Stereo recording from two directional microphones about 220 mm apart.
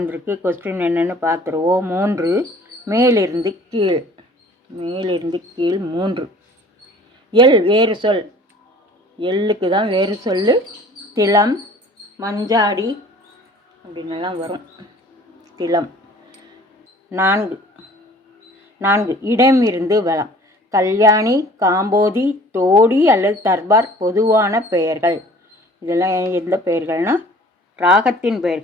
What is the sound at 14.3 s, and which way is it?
Speech, 20° right (ahead or behind).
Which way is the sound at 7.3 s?
20° right (ahead or behind).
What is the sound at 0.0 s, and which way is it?
Speech, 10° right (ahead or behind).